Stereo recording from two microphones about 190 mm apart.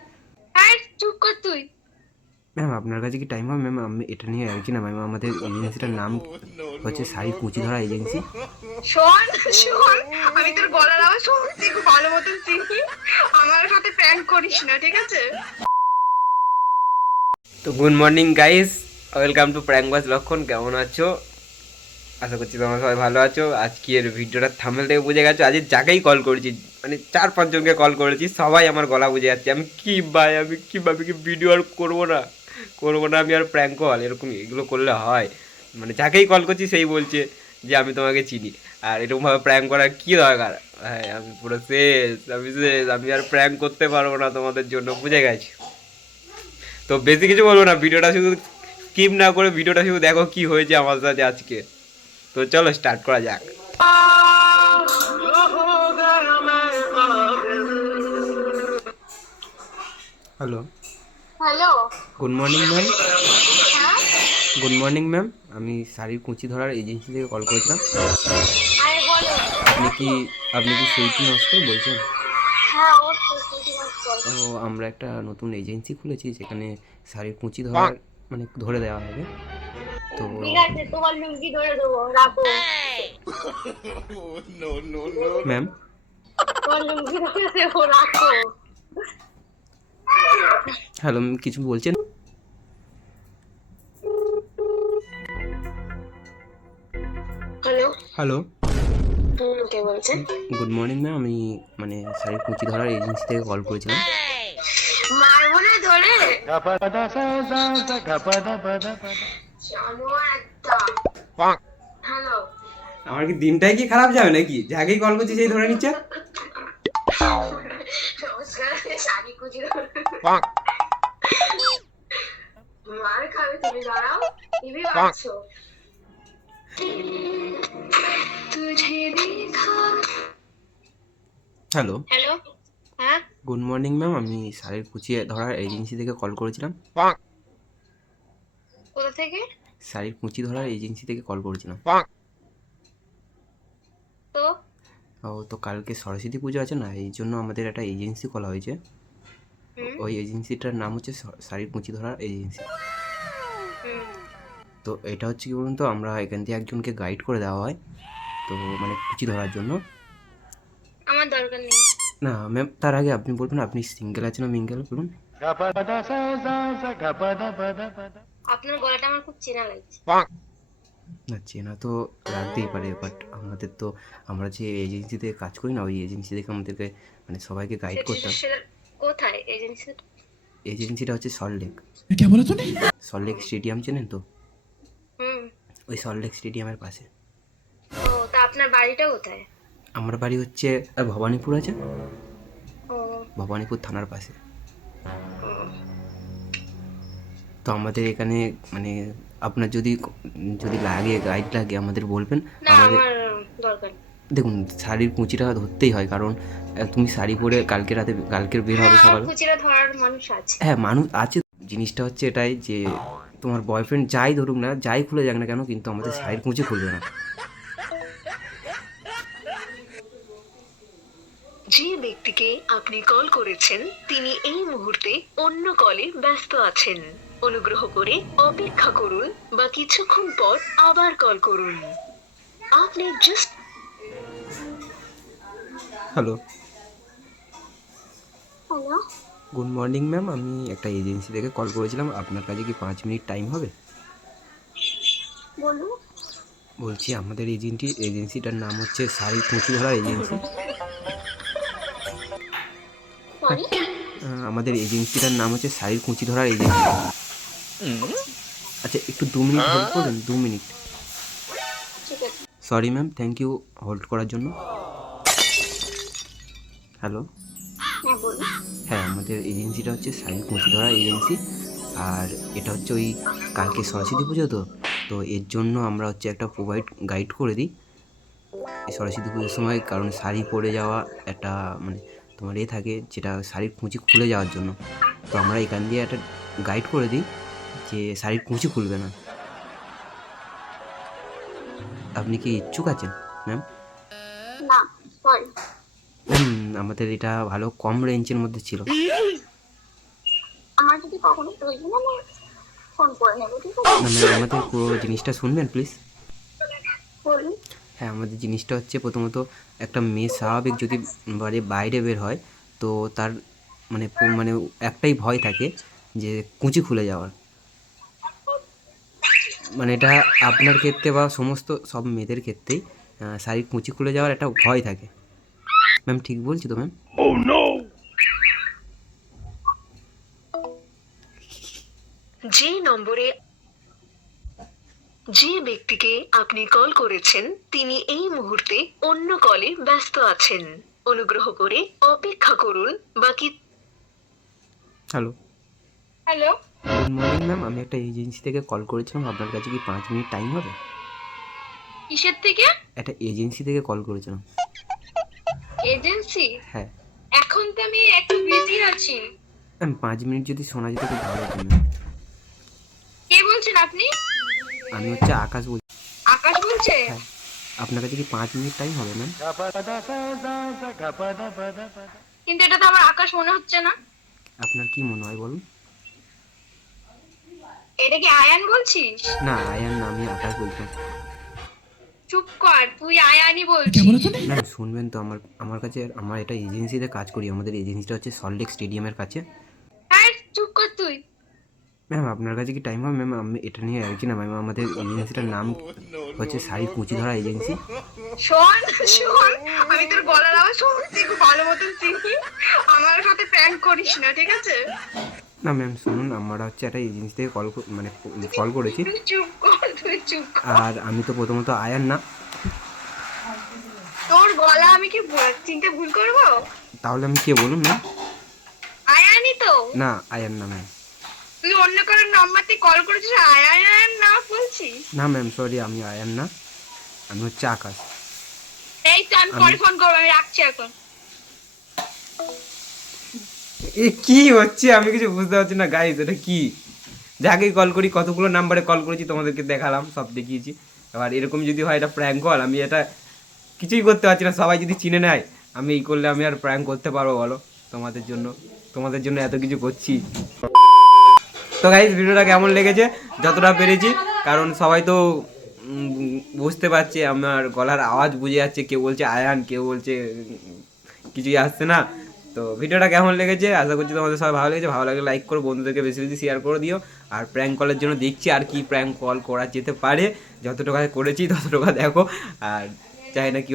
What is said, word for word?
আর চুপ কর তুই। ম্যাম আপনার কাছে কি টাইম হবে? ম্যাম আমি এটা নিয়ে আর কি না ম্যাম, আমাদের এজেন্সিটার নাম হচ্ছে শাড়ি কুচি ধরা এজেন্সি। শোন শোন, আমি তোর গলার আওয়াজ শুনছি খুব ভালো মতন চিনি, আমার সাথে প্র্যাঙ্ক করিস না, ঠিক আছে? তো good morning guys, welcome to prank বাস লক্ষণ। কেমন আছো? আশা করছি তোমরা সবাই ভালো আছো। আজকের ভিডিওটা থাম্বনেল থেকে বুঝে গেছো, আজকে যাকেই কল করেছি মানে চার পাঁচজনকে কল করেছি, সবাই আমার গলা বুঝে যাচ্ছে। আমি কি ভাই, আমি কীভাবে কি ভিডিও আর করবো না করবো না আমি আর প্র্যাঙ্ক কল এরকম এগুলো করলে হয়? মানে যাকেই কল করছি সেই বলছে যে আমি তোমাকে চিনি, আর এরকমভাবে প্র্যাঙ্ক করার কী দরকার? হ্যাঁ আমি পুরো শেষ, আমি শেষ, আমি আর প্র্যাঙ্ক করতে পারবো না তোমাদের জন্য, বুঝে গেছি। তো বেশি কিছু বলবো না, ভিডিওটা শুধু স্কিপ না করে ভিডিওটা শুধু দেখো কি হয়েছে আমার সাথে আজকে। তো চলো স্টার্ট করা যাক। Hello hello good morning ma'am. Good morning ma'am, আমি শাড়ির কুচি ধরার এজেন্সি থেকে কল করেছিলাম। আপনি কি আপনি কি সুইটি নস্কর বলছেন? ও আমরা একটা নতুন এজেন্সি খুলেছি যেখানে শাড়ির কুচি ধরার মানে ধরে দেওয়া হবে। তো ঠিক আছে, তোমার লুঙ্গি ধরে দেবো, রাখো। নো নো নো ম্যাম, তোমার লুঙ্গি ধরে দেবো, রাখো। হ্যালো, কিছু বলছেন? হ্যালো হ্যালো কে বলছেন? গুড মর্নিং ম্যাম, আমি মানে শাড়ির কুচি ধরার এজেন্সি থেকে কল করেছিলাম। মারবো না ধরে। হ্যালো, আমার কি দিনটাই কি খারাপ যাবে নাকি? যাকেই কল করছি সেই ধরে নিচ্ছে। মার খাবে তুমি, দাঁড়াও। টিভি বাজছো। হ্যালো হ্যালো হ্যাঁ গুড মর্নিং ম্যাম, আমি শাড়ির কুচি ধরার এজেন্সি থেকে কল করেছিলাম। কোথা থেকে? শাড়ির কুচি ধরার এজেন্সি থেকে কল করেছিলাম। তো ও তো কালকে সরস্বতী পুজো আছে না, এই জন্য আমাদের একটা এজেন্সি খোলা হয়েছে। ওই এজেন্সিটার নাম হচ্ছে শাড়ির কুচি ধরার এজেন্সি। তো এটা হচ্ছে কি বলুন তো, আমরা এখান থেকে একজনকে গাইড করে দেওয়া হয় তো মানে কুচি ধরার জন্য। আমার দরকার নেই। না ম্যাম, তার আগে আপনি বলবেন আপনি সিঙ্গেল আছেন না মিঙ্গেল বলুন। আপনার গলাটা আমার খুব চেনা লাগছে। না চেনা তো লাগতেই পারে, বাট আমাদের তো আমরা যে এজেন্সিতে কাজ করি না, ওই এজেন্সি থেকে আমাদেরকে মানে সবাইকে গাইড করতে হয়। কোথায় এজেন্সিটা? এজেন্সিটা হচ্ছে সল্টলেক। কি বলো তুমি? সল্টলেক স্টেডিয়াম চেনেন তো? হুম, ওই সল্টলেক স্টেডিয়ামের পাশে। ও, তা আপনার বাড়িটা কোথায়? আমার বাড়ি হচ্ছে ভবানীপুর আছে। ও, ভবানীপুর থানার পাশে। তো আমাদের এখানে মানে আপনার যদি যদি লাগে গাইড লাগে আমাদের বলবেন। আমাদের দরকার দেখুন, শাড়ির কুচিটা ধরতেই হয়, কারণ তুমি শাড়ি পরে কালকে রাতে কালকের বের হবে সকালে। কুচিটা ধরার মানুষ আছে। হ্যাঁ মানুষ আছে। জিনিসটা হচ্ছে এটাই যে তোমার বয়ফ্রেন্ড যাই ধরুক না, যাই খুলে যাক না কেন, কিন্তু আমাদের শাড়ির কুচি খুলবে না। যে ব্যক্তিকে আপনি কল করেছেন তিনি এই মুহূর্তে অন্য কলে ব্যস্ত আছেন। অনুগ্রহ করে অপেক্ষা করুন বা কিছুক্ষণ পর আবার কল করুন। আপনি just hello hello, good morning ma'am. আমি একটা এজেন্সি থেকে কল করেছিলাম, আপনার কাছে কি পাঁচ মিনিট টাইম হবে? বলুন। বলছি আমাদের এজেন্সি এজেন্সিটার নাম হচ্ছে শাড়ি কুঁচিধরা এজেন্সি। আমাদের এজেন্সিটার নাম হচ্ছে শাড়ির কুঁচিধরা এজেন্সি। আচ্ছা, একটু দু মিনিট হোল্ড করুন, দু minute. Sorry ma'am, thank you hold করার জন্য। হ্যালো, হ্যাঁ, আমাদের এজেন্সিটা হচ্ছে শাড়ির কুঁচিধরা এজেন্সি। আর এটা হচ্ছে ওই কালকে সরস্বতী পুজো, তো তো এর জন্য আমরা হচ্ছে একটা প্রোভাইড গাইড করে দিই সরস্বতী পুজোর সময়। কারণ শাড়ি পরে যাওয়া একটা মানে তোমার এ থাকে, যেটা শাড়ির কুঁচি খুলে যাওয়ার জন্য। তো আমরা এখান দিয়ে একটা গাইড করে দিই যে শাড়ির কুঁচি খুলবে না। আপনি কি ইচ্ছুক আছেন ম্যাম? আমাদের এটা ভালো কম রেঞ্জের মধ্যে ছিল। আমার যদি কখনো প্রয়োজন হয় আমি ফোন করে নেব, ঠিক আছে? আমাদের পুরো জিনিসটা শুনবেন প্লিজ। বলুন। হ্যাঁ, আমাদের জিনিসটা হচ্ছে প্রথমত একটা মেয়ে স্বাভাবিক যদি বাড়ি বাইরে বের হয় তো তার মানে মানে একটাই ভয় থাকে যে কুঁচি খুলে যাওয়ার। মানে এটা আপনার ক্ষেত্রে বা সমস্ত সব মেয়েদের ক্ষেত্রেই শাড়ির কুঁচি খুলে যাওয়ার একটা ভয় থাকে। ম্যাম ঠিক বলছি তো ম্যাম? Oh no! যে নম্বরে যে ব্যক্তিকে আপনি কল করেছেন তিনি এই মুহূর্তে অন্য কলে ব্যস্ত আছেন। অনুগ্রহ করে অপেক্ষা করুন বাকি। Hello hello good morning ma'am. আমি একটা এজেন্সি থেকে কল করেছিলাম, আপনার কাছে কি পাঁচ মিনিট টাইম হবে? কিসের থেকে? একটা এজেন্সি থেকে কল করেছিলাম। এজেন্সি? হ্যাঁ। এখন তো আমি একটু বিজি আছি। আমি পাঁচ মিনিট যদি শোনা যেত খুব ভালো হতো। কে বলছেন আপনি? আমি হচ্ছে আকাশ বলছি। আকাশ বলছে? হ্যাঁ। আপনার কাছে কি পাঁচ মিনিট টাইম হবে ম্যাম? কিন্তু এটা তো আমার আকাশ মনে হচ্ছে না। আপনার কি মনে হয় বলুন? এটা কি আয়ান বলছিস? না, আয়ান না, আমি আকাশ বলতাম। চুপ কর, তুই আয়ানই বলছিস। না, শুনবেন তো। আমার আমার কাছে আমার এটা এজেন্সিতে কাজ করি। আমাদের এজেন্সিটা হচ্ছে সল্টলেক স্টেডিয়ামের কাছে। হ্যাঁ, চুপ কর তুই। ম্যাম আপনার কাছে কি টাইম হবে? ম্যাম আমি এটা নিয়ে আছি না ম্যাম। আমাদের এজেন্সিটার নাম হচ্ছে শাড়ি কুঁচিধরা এজেন্সি। শোন শোন, আমি তোর গলার আওয়াজ শুনছি, খুব ভালো মতন চিনি। আমার সাথে প্র্যাঙ্ক করিস না, ঠিক আছে? না ম্যাম শুনুন, আমরা হচ্ছে একটা এজেন্সি থেকে কল মানে কল করেছি। চুপ কর, তুই চুপ কর। আর আমি তো প্রথমত আয়ান না। তোর গলা আমি কি চিনতে ভুল করব? তাহলে আমি কে বলুন না? আয়ানই তো। না, আয়ান না ম্যাম। তুই অন্য কারোর নাম্বার থেকে কল করেছিস, আয়ান না বলছিস? না ম্যাম সরি, আমি আয়ান না, আমি হচ্ছে আকাশ। এই তো আমি পরে ফোন করব, আমি রাখছি এখন। এ কি হচ্ছে আমি কিছু বুঝতে পারছি না গাইস। এটা কি? যাকেই কল করি, কতগুলো নাম্বারে কল করেছি, তোমাদেরকে দেখালাম, সব দেখিয়েছি। এবার এরকম যদি হয় এটা প্র্যাঙ্ক কল, আমি এটা কিছুই করতে পারছি না। সবাই যদি চিনে নেয় আমি এই করলে আমি আর প্র্যাঙ্ক করতে পারবো বলো? তোমাদের জন্য তোমাদের জন্য এত কিছু করছি। তো গাইস ভিডিওটা কেমন লেগেছে? যতটা পেরেছি, কারণ সবাই তো বুঝতে পারছে, আমার গলার আওয়াজ বুঝে যাচ্ছে। কেউ বলছে আয়ান, কেউ বলছে কিছুই আসছে না। তো ভিডিওটা কেমন লেগেছে আশা করছি তোমাদের সবাই ভালো লেগেছে। ভালো লাগলে লাইক করো, বন্ধুদেরকে বেশি বেশি শেয়ার করে দিও। আর প্র্যাঙ্ক কলের জন্য দেখছি আর কি প্র্যাঙ্ক কল করা যেতে পারে। যতটুকু করেছি ততটুকু দেখো, আর চাই না কি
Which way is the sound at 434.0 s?
5° right (ahead or behind).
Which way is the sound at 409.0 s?
55° left (ahead or behind).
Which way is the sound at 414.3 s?
45° left (ahead or behind).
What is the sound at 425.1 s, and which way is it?
Speech, 5° left (ahead or behind).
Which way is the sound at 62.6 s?
30° left (ahead or behind).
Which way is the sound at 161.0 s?
65° left (ahead or behind).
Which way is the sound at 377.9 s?
40° left (ahead or behind).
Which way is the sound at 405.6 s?
5° left (ahead or behind).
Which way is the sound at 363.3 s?
30° left (ahead or behind).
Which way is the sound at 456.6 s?
Centre (ahead or behind).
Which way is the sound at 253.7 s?
Centre (ahead or behind).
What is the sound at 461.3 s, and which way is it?
Speech, centre (ahead or behind).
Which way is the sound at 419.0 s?
30° left (ahead or behind).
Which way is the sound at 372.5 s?
30° left (ahead or behind).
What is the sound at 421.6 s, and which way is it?
A man's voice, 30° left (ahead or behind).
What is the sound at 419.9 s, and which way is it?
Speech, 5° left (ahead or behind).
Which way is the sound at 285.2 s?
Centre (ahead or behind).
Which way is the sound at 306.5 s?
40° left (ahead or behind).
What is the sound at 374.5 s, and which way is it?
Speech, centre (ahead or behind).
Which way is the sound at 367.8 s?
5° left (ahead or behind).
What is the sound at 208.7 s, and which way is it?
A woman's voice, 40° left (ahead or behind).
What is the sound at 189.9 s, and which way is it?
Speech, 5° left (ahead or behind).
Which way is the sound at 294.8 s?
20° left (ahead or behind).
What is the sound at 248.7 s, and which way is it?
Speech, 35° left (ahead or behind).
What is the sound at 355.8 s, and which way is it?
A woman's voice, 30° left (ahead or behind).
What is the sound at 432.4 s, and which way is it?
Stir, 50° left (ahead or behind).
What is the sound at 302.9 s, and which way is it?
Speech, 30° left (ahead or behind).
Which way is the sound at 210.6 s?
Centre (ahead or behind).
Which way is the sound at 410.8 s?
10° left (ahead or behind).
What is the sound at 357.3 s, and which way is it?
A woman's voice, 35° left (ahead or behind).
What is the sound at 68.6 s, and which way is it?
Speech, 30° left (ahead or behind).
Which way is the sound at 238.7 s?
35° left (ahead or behind).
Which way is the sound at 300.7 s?
20° left (ahead or behind).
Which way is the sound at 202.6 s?
55° left (ahead or behind).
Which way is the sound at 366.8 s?
30° left (ahead or behind).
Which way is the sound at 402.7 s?
40° left (ahead or behind).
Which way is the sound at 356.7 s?
5° left (ahead or behind).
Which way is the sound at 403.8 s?
30° left (ahead or behind).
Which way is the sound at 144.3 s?
55° left (ahead or behind).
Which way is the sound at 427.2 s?
5° left (ahead or behind).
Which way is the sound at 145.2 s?
5° left (ahead or behind).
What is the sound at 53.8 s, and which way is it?
Music, 20° left (ahead or behind).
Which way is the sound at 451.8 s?
10° right (ahead or behind).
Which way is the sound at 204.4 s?
5° left (ahead or behind).